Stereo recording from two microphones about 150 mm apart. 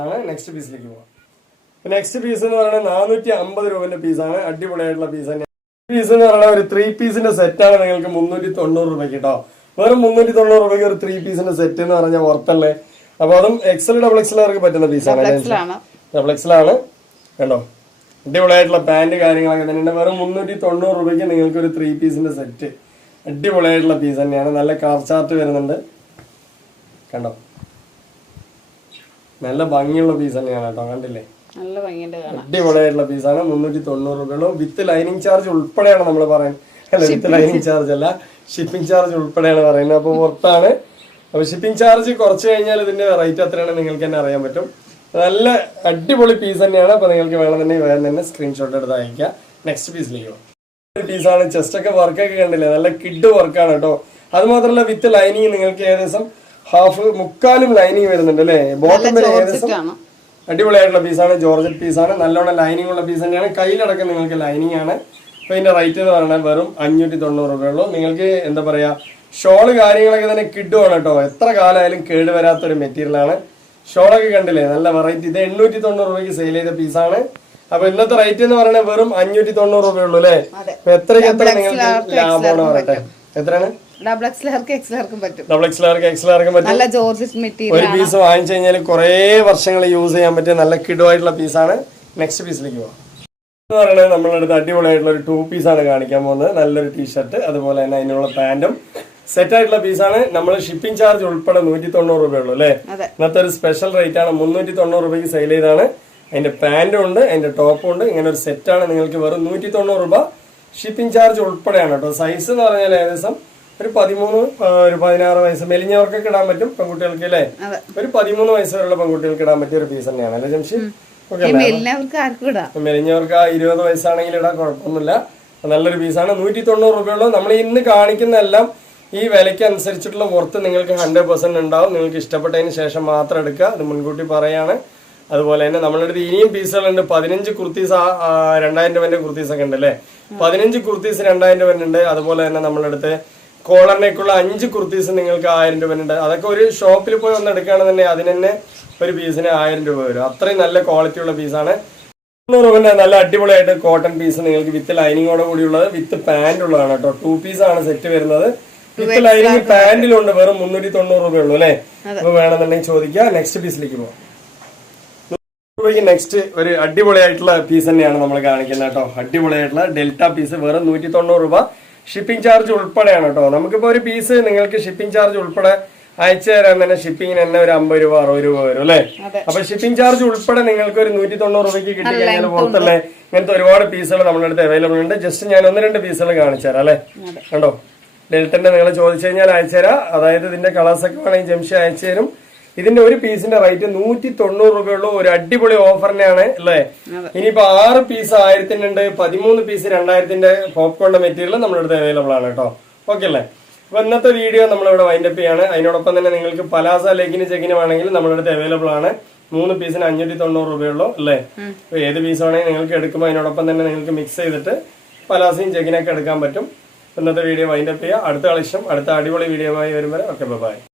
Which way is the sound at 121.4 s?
Centre (ahead or behind).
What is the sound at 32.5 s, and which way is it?
Speech, 20° left (ahead or behind).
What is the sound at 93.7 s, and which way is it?
Speech, 5° left (ahead or behind).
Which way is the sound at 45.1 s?
10° left (ahead or behind).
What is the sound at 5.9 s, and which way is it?
A man's voice, 20° left (ahead or behind).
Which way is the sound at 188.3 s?
10° left (ahead or behind).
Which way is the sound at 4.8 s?
10° left (ahead or behind).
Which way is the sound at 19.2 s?
35° left (ahead or behind).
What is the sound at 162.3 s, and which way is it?
A man's voice, 15° left (ahead or behind).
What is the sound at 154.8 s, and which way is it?
Speech, centre (ahead or behind).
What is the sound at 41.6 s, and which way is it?
A man's voice, 15° left (ahead or behind).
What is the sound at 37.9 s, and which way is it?
A man's voice, 5° left (ahead or behind).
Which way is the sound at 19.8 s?
10° left (ahead or behind).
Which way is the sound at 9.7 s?
20° left (ahead or behind).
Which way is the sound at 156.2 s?
Centre (ahead or behind).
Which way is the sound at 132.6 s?
Centre (ahead or behind).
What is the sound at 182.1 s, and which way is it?
Speech, centre (ahead or behind).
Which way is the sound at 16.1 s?
15° left (ahead or behind).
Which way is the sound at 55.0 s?
5° left (ahead or behind).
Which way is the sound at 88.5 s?
10° left (ahead or behind).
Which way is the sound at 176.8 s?
5° left (ahead or behind).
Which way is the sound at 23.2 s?
10° left (ahead or behind).